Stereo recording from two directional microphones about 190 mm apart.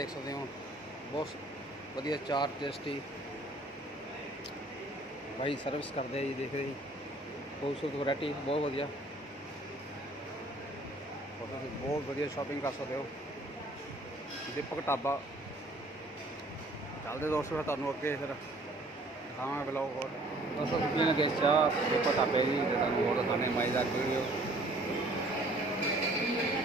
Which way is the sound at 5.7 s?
35° left (ahead or behind).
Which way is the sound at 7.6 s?
30° left (ahead or behind).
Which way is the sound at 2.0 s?
20° left (ahead or behind).